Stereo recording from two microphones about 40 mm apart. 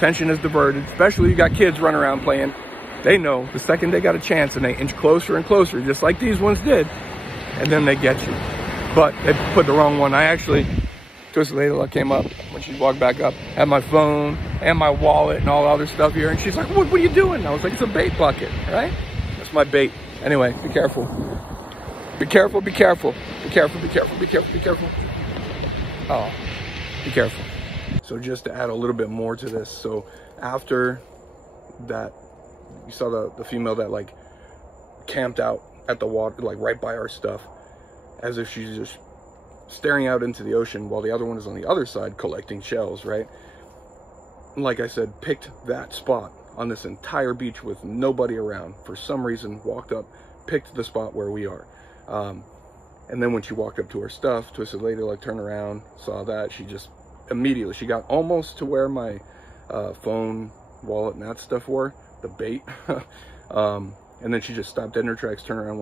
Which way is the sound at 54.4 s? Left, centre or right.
Left.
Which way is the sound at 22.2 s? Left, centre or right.
Centre.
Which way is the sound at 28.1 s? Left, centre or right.
Left.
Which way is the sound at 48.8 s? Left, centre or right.
Left.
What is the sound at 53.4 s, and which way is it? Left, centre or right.
Speech, left.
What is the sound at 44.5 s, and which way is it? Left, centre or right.
Speech, left.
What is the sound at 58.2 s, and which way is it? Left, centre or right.
Speech, left.